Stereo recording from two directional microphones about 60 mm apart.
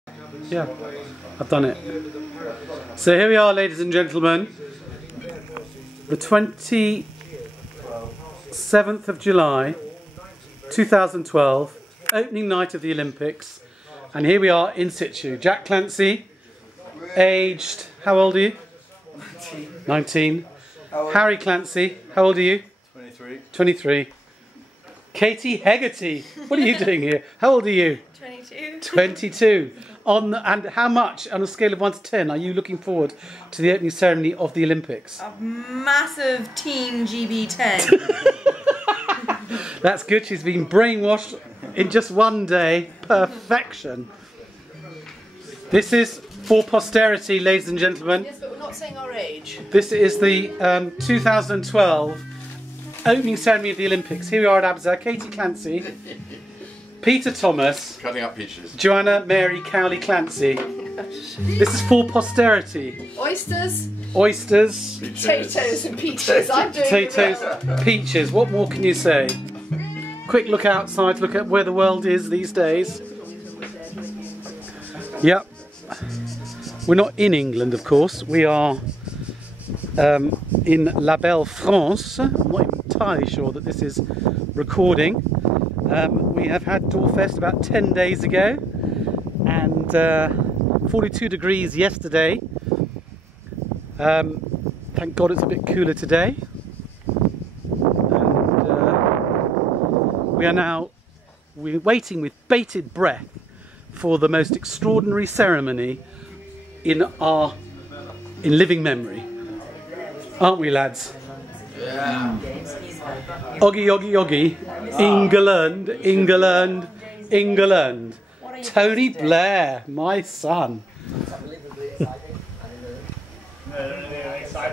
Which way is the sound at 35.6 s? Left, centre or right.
Centre.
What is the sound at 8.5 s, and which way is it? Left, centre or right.
Speech, centre.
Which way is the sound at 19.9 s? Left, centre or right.
Centre.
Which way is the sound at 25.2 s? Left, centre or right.
Centre.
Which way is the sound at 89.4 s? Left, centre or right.
Right.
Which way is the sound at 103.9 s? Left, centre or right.
Centre.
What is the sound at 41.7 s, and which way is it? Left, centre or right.
Speech, centre.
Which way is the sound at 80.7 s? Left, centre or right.
Right.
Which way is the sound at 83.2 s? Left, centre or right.
Centre.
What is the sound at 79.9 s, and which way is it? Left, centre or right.
Speech, centre.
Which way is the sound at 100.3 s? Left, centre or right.
Centre.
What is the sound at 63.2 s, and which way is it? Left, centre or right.
Speech, left.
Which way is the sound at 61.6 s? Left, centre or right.
Centre.